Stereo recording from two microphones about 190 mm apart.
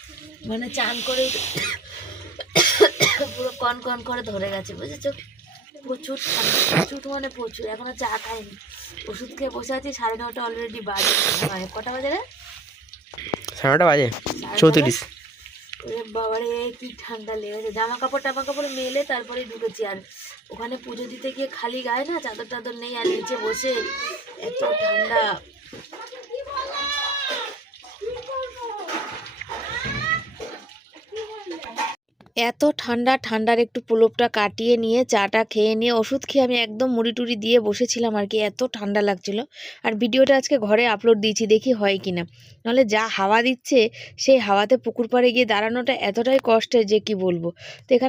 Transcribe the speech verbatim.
মানে চান করে পুরো কন কন করে ধরে গেছে, বুঝেছো? প্রচুর ঠান্ডা, প্রচুর মানে প্রচুর। এখনো চা খাইনি, ওষুধ খেয়ে বসে আছি। সাড়ে নটা অলরেডি বাজে। কটা বাজে রে? সাড়ে নটা বাজে চৌত্রিশ। বাবারে কি ঠান্ডা লেগেছে। জামা কাপড় টামা কাপড় মেলে তারপরে ঢুকেছি। আর ওখানে পুজো দিতে গিয়ে খালি গায়ে না, চাদর টাদর নেই, আর নিচে বসে এত ঠান্ডা। এত ঠান্ডা, ঠান্ডার একটু পুলপটা কাটিয়ে নিয়ে চাটা খেয়ে নিয়ে ওষুধ খেয়ে আমি একদম মুড়ি টুড়ি দিয়ে বসেছিলাম আর কি। এত ঠান্ডা লাগছিল। আর ভিডিওটা আজকে ঘরে আপলোড দিয়েছি, দেখি হয় কি না। নাহলে যা হাওয়া দিচ্ছে সেই হাওয়াতে পুকুর পাড়ে গিয়ে দাঁড়ানোটা এতটাই কষ্টের যে কি বলবো। তো এখানে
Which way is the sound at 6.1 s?
15° left (ahead or behind).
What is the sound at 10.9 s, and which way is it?
Speech, 15° left (ahead or behind).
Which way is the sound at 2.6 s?
25° left (ahead or behind).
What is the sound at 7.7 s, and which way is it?
Speech, 30° left (ahead or behind).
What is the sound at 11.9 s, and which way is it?
Speech, 35° left (ahead or behind).